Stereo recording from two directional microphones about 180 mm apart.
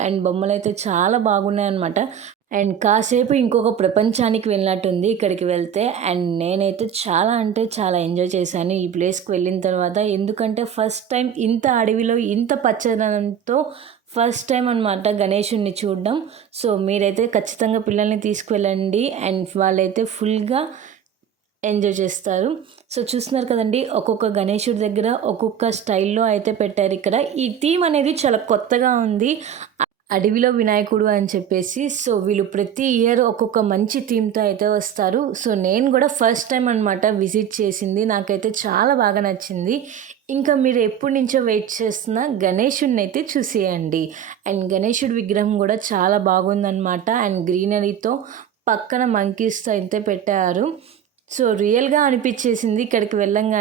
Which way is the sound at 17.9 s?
45° right (ahead or behind).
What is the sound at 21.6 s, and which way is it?
A woman's voice, 45° right (ahead or behind).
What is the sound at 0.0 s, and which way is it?
Speech, 40° right (ahead or behind).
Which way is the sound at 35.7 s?
50° right (ahead or behind).